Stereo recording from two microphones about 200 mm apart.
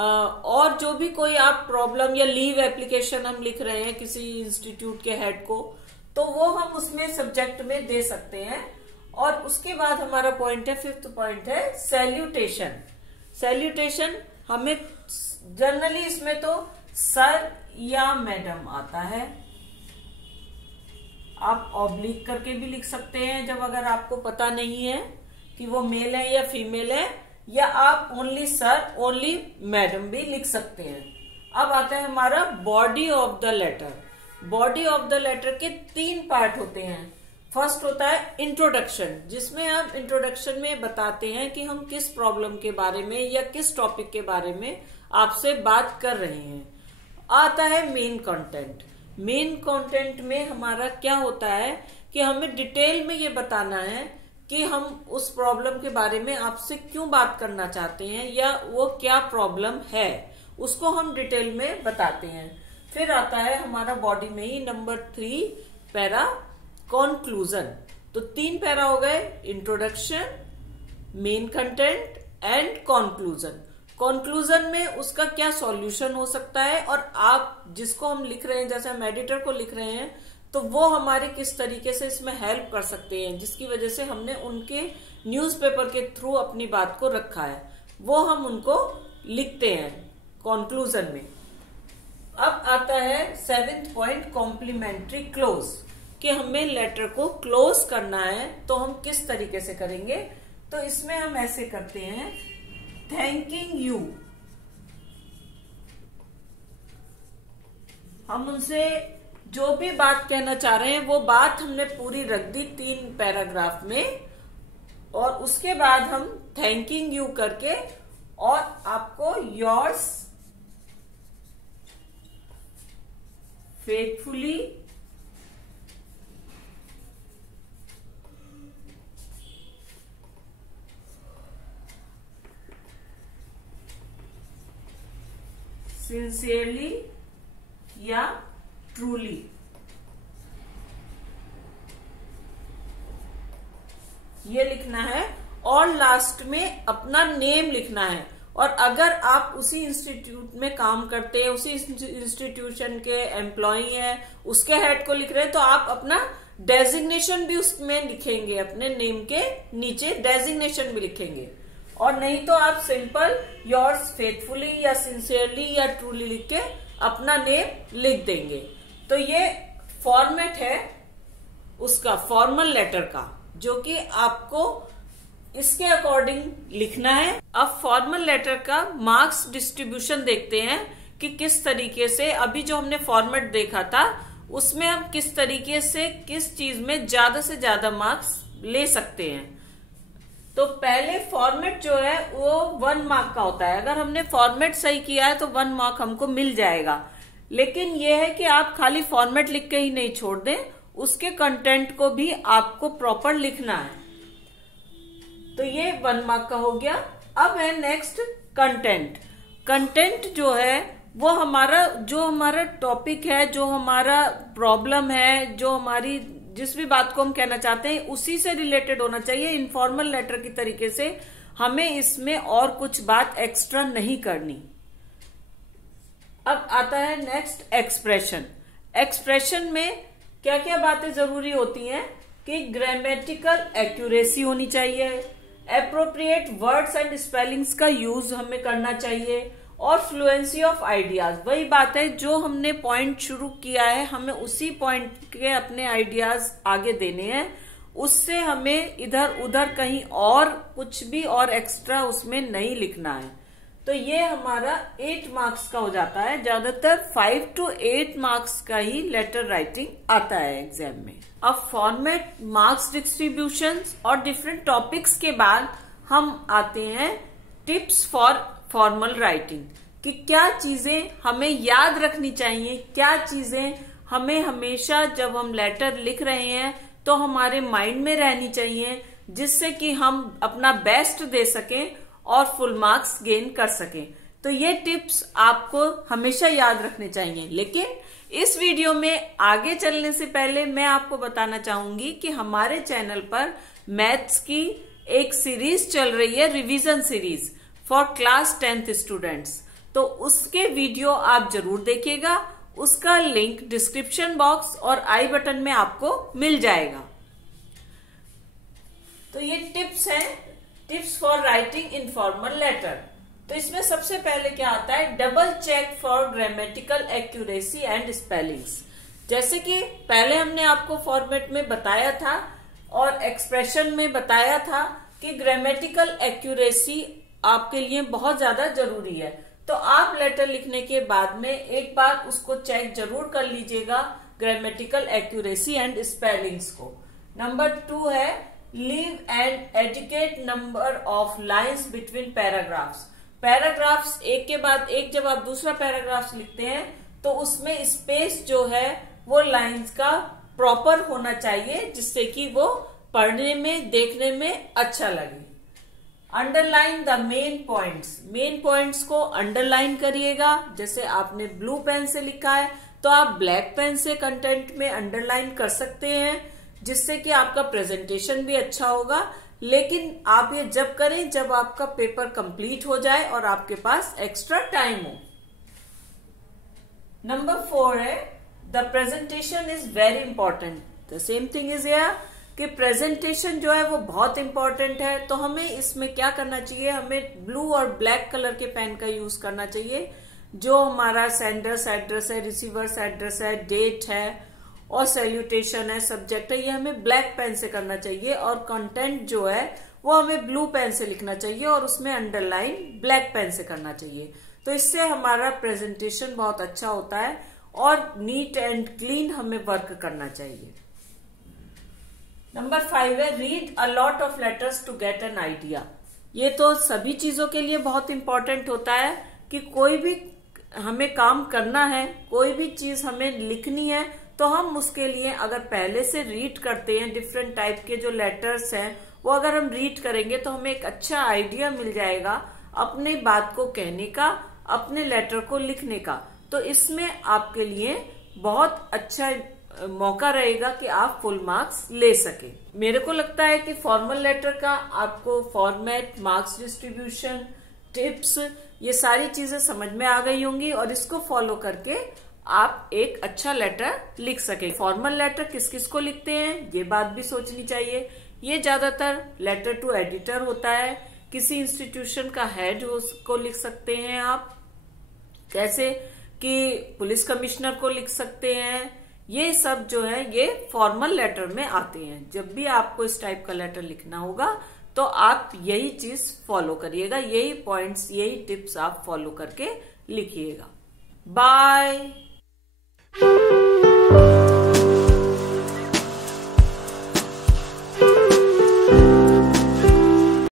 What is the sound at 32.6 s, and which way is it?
A woman's voice, 30° right (ahead or behind).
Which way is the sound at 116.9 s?
25° right (ahead or behind).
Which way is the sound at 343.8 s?
30° right (ahead or behind).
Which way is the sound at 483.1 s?
Centre (ahead or behind).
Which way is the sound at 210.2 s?
5° left (ahead or behind).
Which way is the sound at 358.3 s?
25° right (ahead or behind).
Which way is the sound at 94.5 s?
15° right (ahead or behind).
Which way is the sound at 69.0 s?
25° right (ahead or behind).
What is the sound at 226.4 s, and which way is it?
A woman's voice, centre (ahead or behind).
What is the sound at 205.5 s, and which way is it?
A woman's voice, centre (ahead or behind).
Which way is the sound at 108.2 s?
5° left (ahead or behind).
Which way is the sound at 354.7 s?
25° right (ahead or behind).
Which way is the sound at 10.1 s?
30° right (ahead or behind).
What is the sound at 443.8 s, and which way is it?
A woman's voice, 15° right (ahead or behind).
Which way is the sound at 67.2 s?
25° right (ahead or behind).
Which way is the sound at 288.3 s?
Centre (ahead or behind).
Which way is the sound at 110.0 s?
15° right (ahead or behind).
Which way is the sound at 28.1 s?
15° right (ahead or behind).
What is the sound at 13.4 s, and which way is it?
A woman's voice, 25° right (ahead or behind).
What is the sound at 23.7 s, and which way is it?
A woman's voice, 15° right (ahead or behind).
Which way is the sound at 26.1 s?
20° right (ahead or behind).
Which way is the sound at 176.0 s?
30° right (ahead or behind).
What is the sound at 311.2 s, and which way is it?
A woman's voice, 20° right (ahead or behind).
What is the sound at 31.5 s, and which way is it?
A woman's voice, 15° right (ahead or behind).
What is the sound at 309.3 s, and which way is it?
Speech, 20° right (ahead or behind).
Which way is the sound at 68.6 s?
Centre (ahead or behind).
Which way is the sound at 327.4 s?
25° right (ahead or behind).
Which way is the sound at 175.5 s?
15° right (ahead or behind).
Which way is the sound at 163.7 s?
15° right (ahead or behind).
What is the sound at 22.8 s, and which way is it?
A woman's voice, 5° right (ahead or behind).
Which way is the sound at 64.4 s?
30° right (ahead or behind).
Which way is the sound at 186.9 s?
Centre (ahead or behind).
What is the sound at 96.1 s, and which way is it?
A woman's voice, 30° right (ahead or behind).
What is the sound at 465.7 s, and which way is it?
A woman's voice, 10° right (ahead or behind).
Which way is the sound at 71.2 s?
20° right (ahead or behind).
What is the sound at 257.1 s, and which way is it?
A woman's voice, 10° left (ahead or behind).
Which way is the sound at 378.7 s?
15° right (ahead or behind).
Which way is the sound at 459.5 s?
15° right (ahead or behind).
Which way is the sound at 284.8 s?
Centre (ahead or behind).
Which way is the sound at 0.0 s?
25° right (ahead or behind).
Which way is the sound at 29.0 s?
30° right (ahead or behind).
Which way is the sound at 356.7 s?
15° right (ahead or behind).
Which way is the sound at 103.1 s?
Centre (ahead or behind).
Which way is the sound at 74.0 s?
25° right (ahead or behind).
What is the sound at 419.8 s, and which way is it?
A woman's voice, 15° right (ahead or behind).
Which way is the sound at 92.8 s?
15° right (ahead or behind).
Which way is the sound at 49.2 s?
30° right (ahead or behind).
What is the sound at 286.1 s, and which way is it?
A woman's voice, 15° right (ahead or behind).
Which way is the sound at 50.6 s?
25° right (ahead or behind).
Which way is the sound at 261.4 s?
10° right (ahead or behind).